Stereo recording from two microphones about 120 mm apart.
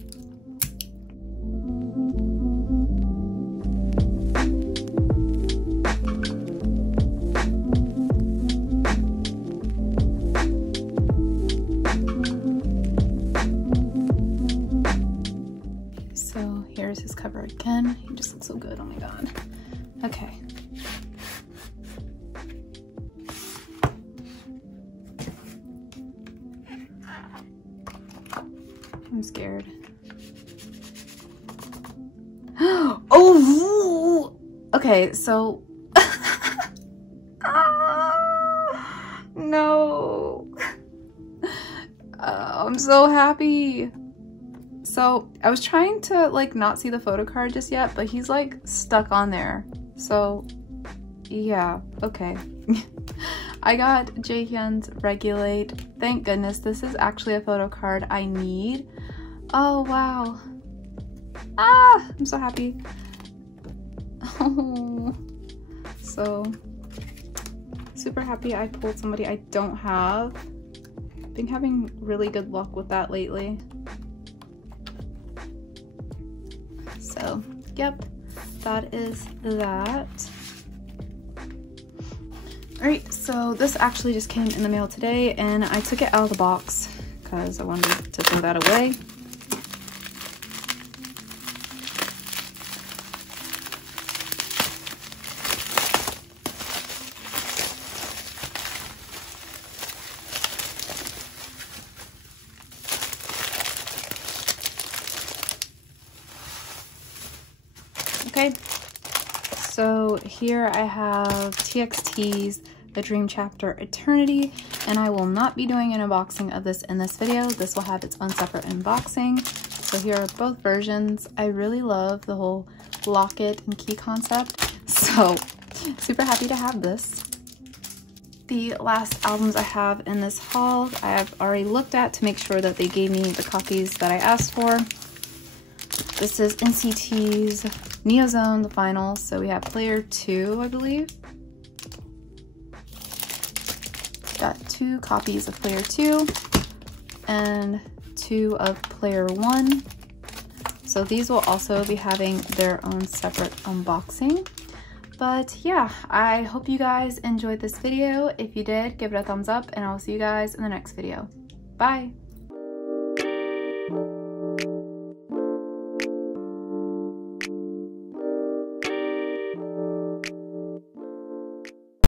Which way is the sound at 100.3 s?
5° left (ahead or behind).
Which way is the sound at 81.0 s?
Centre (ahead or behind).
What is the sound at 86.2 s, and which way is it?
Speech, centre (ahead or behind).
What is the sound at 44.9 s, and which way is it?
Speech, 45° left (ahead or behind).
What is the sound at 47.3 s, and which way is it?
A woman's voice, 35° left (ahead or behind).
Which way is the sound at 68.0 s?
60° left (ahead or behind).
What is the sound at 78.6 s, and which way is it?
Speech, 55° left (ahead or behind).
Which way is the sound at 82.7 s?
15° left (ahead or behind).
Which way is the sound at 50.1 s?
45° left (ahead or behind).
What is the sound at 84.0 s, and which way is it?
Speech, 60° left (ahead or behind).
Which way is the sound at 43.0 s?
30° left (ahead or behind).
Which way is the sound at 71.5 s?
60° left (ahead or behind).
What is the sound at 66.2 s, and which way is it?
Speech, 50° left (ahead or behind).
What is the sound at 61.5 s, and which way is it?
A woman's voice, 40° left (ahead or behind).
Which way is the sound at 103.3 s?
5° left (ahead or behind).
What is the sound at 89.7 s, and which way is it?
Crumpling, 10° left (ahead or behind).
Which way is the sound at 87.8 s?
5° left (ahead or behind).